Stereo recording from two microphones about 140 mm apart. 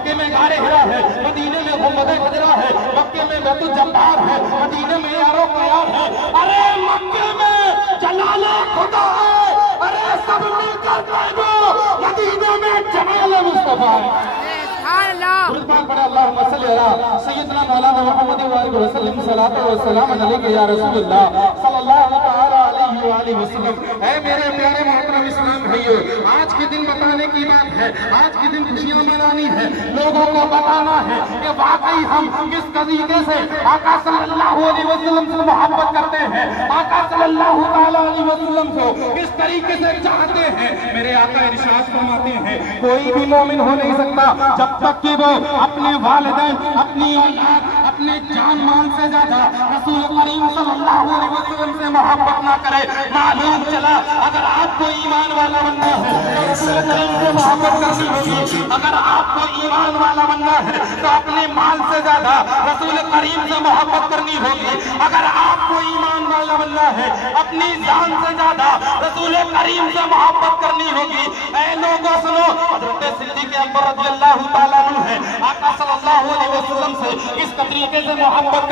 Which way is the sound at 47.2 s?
90° right.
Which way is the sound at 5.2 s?
55° right (ahead or behind).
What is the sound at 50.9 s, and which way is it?
Speech, 20° right (ahead or behind).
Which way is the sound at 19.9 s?
45° right (ahead or behind).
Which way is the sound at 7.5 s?
35° right (ahead or behind).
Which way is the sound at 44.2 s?
10° left (ahead or behind).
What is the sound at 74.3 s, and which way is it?
Speech, 25° right (ahead or behind).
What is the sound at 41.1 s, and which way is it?
Speech, 90° left.